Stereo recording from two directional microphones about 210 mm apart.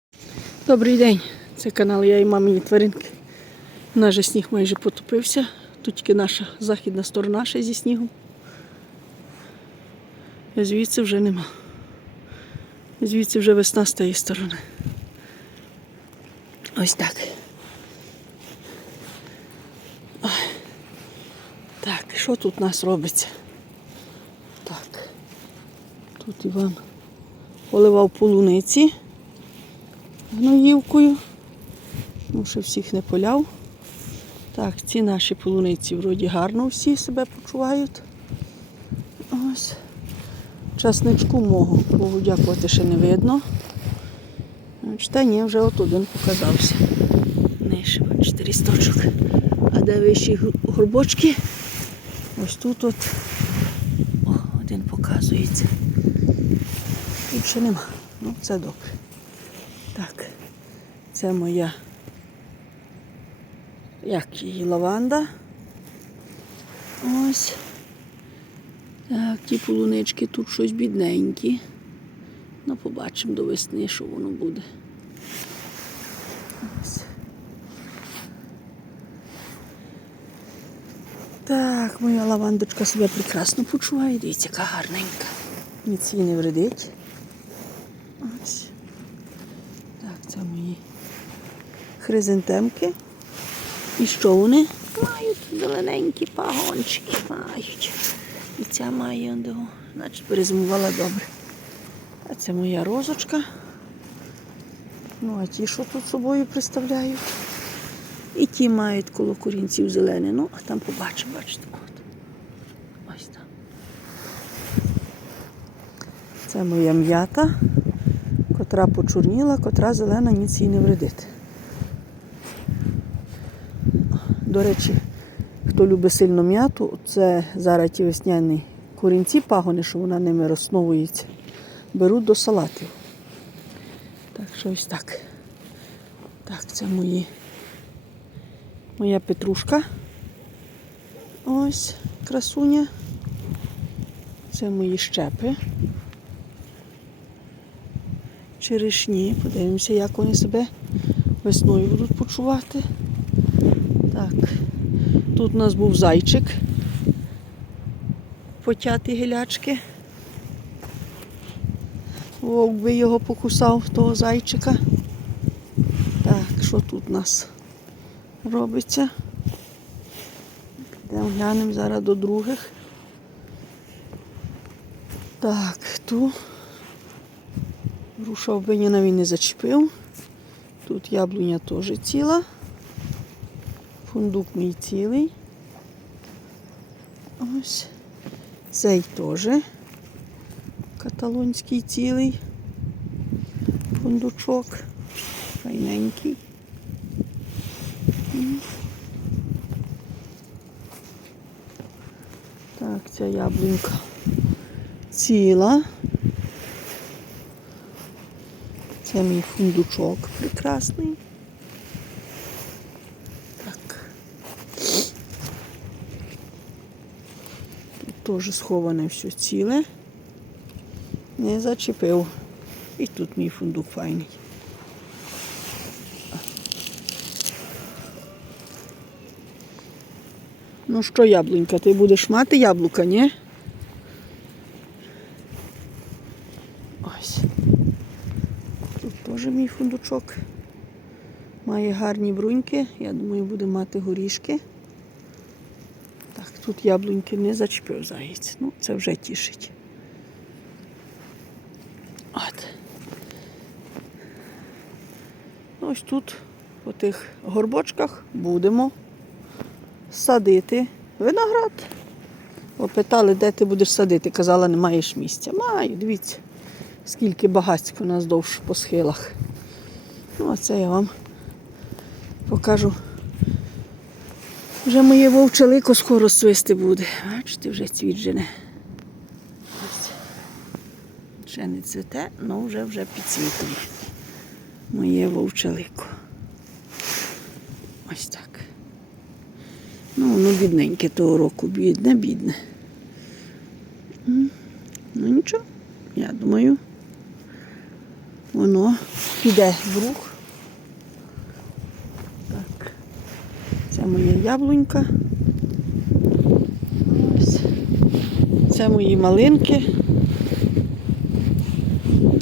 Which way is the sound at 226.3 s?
25° left (ahead or behind).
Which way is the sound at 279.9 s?
25° right (ahead or behind).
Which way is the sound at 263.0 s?
20° left (ahead or behind).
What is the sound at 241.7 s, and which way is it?
Speech, 10° left (ahead or behind).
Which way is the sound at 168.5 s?
10° left (ahead or behind).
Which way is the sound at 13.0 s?
5° left (ahead or behind).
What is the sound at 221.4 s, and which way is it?
Speech, 25° left (ahead or behind).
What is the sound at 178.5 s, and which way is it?
Speech, 25° left (ahead or behind).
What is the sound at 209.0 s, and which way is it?
Speech, 20° left (ahead or behind).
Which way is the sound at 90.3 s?
25° left (ahead or behind).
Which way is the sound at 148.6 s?
10° left (ahead or behind).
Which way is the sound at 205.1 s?
15° left (ahead or behind).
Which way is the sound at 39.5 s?
20° left (ahead or behind).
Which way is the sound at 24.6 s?
20° left (ahead or behind).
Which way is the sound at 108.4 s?
15° left (ahead or behind).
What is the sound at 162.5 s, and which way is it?
Speech, 20° left (ahead or behind).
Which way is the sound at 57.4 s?
10° left (ahead or behind).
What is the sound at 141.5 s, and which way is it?
Speech, 15° left (ahead or behind).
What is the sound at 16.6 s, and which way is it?
Speech, 10° left (ahead or behind).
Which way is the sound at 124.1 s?
20° left (ahead or behind).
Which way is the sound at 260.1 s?
15° left (ahead or behind).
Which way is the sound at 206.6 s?
30° right (ahead or behind).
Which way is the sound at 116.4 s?
10° left (ahead or behind).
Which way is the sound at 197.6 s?
35° left (ahead or behind).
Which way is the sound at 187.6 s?
20° left (ahead or behind).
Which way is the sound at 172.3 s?
30° left (ahead or behind).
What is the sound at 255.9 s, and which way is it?
Speech, 5° left (ahead or behind).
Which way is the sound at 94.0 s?
20° left (ahead or behind).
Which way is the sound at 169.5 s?
35° left (ahead or behind).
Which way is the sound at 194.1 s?
10° left (ahead or behind).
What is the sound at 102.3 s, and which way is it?
Speech, 5° left (ahead or behind).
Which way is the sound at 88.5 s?
15° left (ahead or behind).